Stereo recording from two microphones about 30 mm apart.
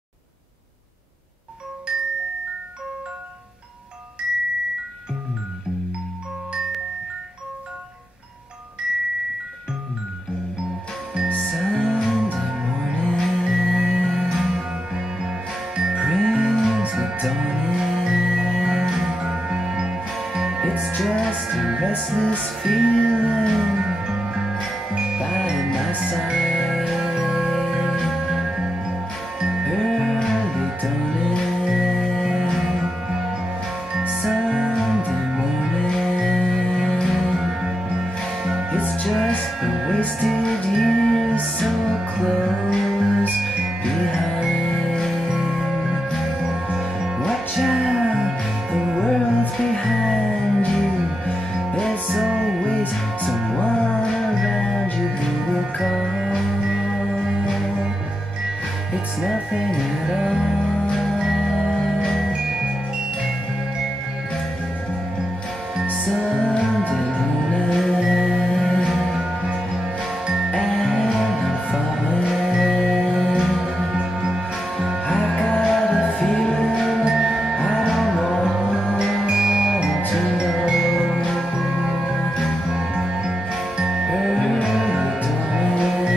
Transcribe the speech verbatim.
It's just a restless feeling by my side. Early dawning, Sunday morning. It's just the wasted years so close behind. Watch out, the world's behind you. There's always someone around you who will call. It's nothing at all. Sunday morning, and I'm falling. I got a feeling I don't want to know. Early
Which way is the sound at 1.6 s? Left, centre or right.
Right.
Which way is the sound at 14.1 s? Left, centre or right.
Right.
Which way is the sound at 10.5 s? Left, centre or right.
Centre.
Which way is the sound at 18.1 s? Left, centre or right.
Right.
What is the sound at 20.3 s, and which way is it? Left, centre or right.
Music, right.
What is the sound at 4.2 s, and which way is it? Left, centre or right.
Music, right.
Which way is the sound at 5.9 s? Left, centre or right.
Right.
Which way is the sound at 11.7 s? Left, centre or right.
Left.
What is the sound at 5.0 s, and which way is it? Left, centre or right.
Music, right.